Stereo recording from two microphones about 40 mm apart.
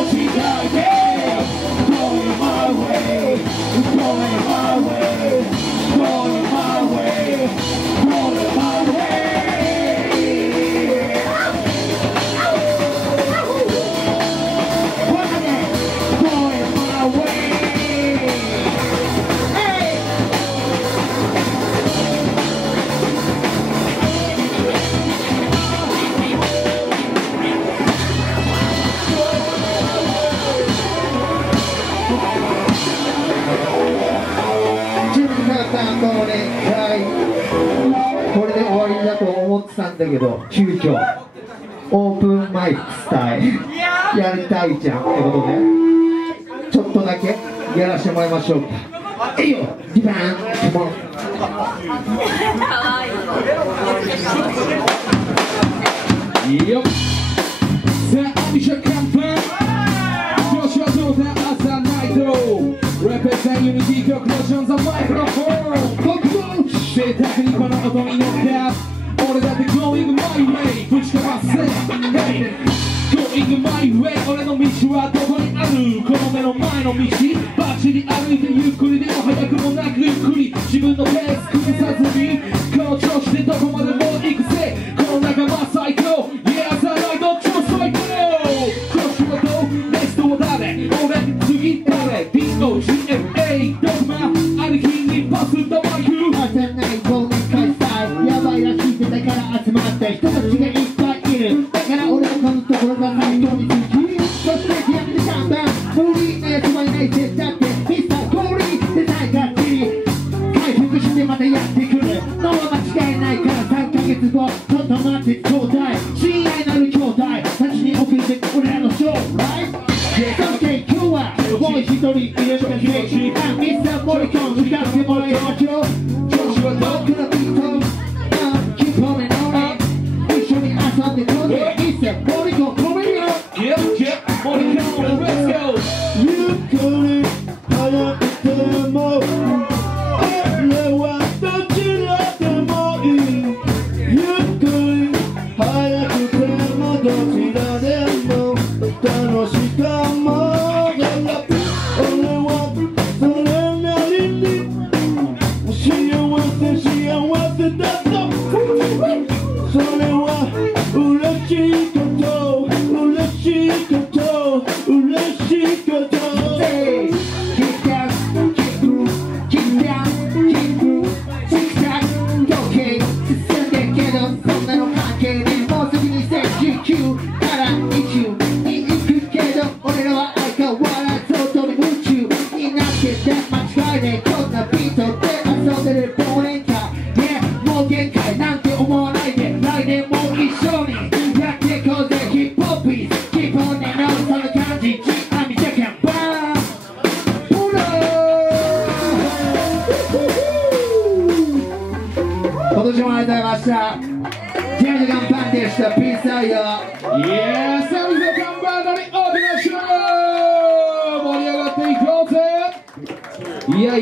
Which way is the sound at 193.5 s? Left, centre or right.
Centre.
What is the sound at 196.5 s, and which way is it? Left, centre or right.
Drum, right.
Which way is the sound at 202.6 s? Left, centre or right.
Centre.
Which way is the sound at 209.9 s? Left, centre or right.
Centre.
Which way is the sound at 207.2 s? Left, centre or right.
Centre.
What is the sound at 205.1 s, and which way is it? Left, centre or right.
Music, centre.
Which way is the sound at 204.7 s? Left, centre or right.
Centre.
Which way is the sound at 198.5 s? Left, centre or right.
Right.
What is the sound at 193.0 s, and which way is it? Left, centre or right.
Music, centre.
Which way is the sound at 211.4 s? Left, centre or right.
Centre.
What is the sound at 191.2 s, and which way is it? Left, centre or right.
Music, centre.